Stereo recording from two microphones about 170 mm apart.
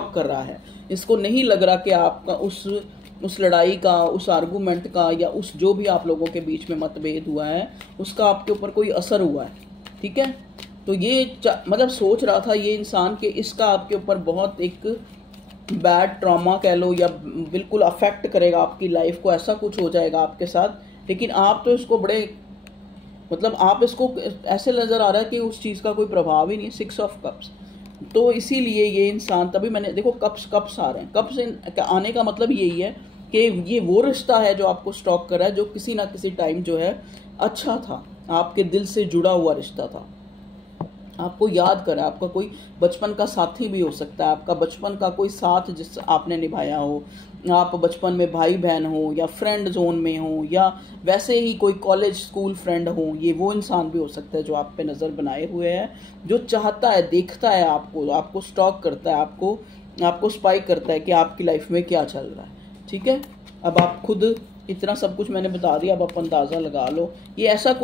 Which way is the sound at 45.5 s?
25° right (ahead or behind).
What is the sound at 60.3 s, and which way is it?
Speech, 20° right (ahead or behind).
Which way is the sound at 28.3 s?
20° right (ahead or behind).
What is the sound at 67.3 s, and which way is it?
Speech, 25° right (ahead or behind).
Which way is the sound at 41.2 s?
25° right (ahead or behind).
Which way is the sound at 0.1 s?
25° right (ahead or behind).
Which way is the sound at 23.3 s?
20° right (ahead or behind).